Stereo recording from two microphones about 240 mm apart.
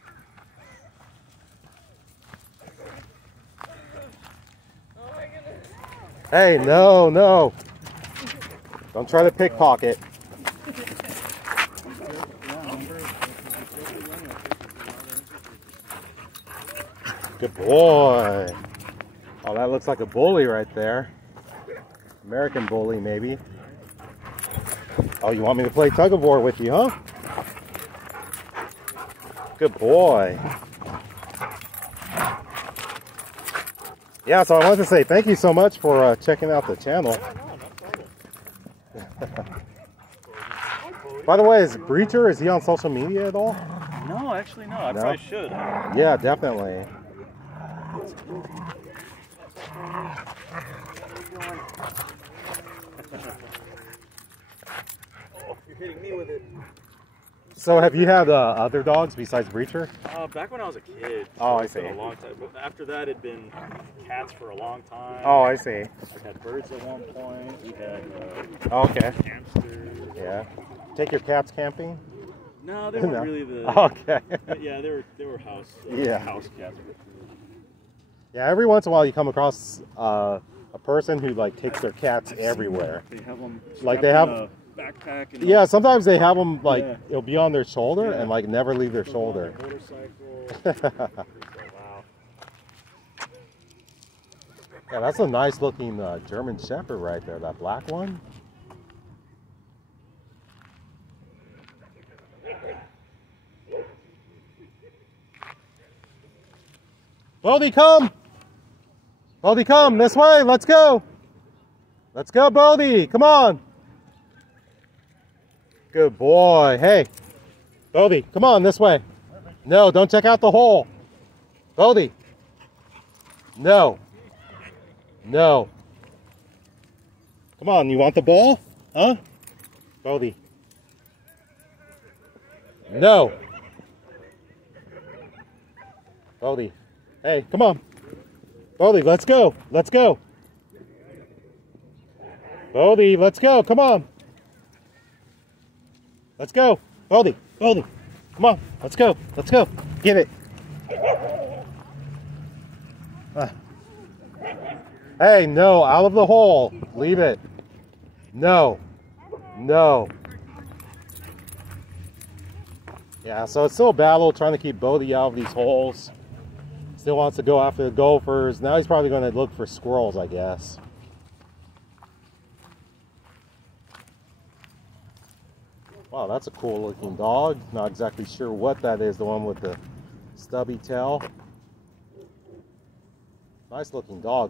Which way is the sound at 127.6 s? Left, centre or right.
Left.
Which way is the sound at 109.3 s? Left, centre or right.
Centre.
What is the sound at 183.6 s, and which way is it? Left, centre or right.
Speech, centre.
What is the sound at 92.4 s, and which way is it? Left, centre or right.
Walk, centre.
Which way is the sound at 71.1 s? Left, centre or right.
Centre.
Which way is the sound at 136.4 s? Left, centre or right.
Left.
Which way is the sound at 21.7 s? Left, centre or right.
Right.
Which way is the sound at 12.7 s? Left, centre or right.
Left.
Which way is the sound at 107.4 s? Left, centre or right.
Left.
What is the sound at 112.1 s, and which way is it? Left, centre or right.
Speech, centre.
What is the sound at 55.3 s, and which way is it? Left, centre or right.
Keys jangling, centre.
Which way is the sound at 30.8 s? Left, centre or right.
Left.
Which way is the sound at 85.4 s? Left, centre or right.
Centre.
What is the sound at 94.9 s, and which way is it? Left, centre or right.
Speech, centre.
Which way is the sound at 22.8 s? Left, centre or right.
Centre.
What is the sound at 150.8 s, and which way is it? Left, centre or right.
Dog, right.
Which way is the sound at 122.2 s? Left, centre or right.
Right.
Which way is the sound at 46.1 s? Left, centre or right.
Centre.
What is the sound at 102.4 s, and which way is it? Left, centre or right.
Dog, right.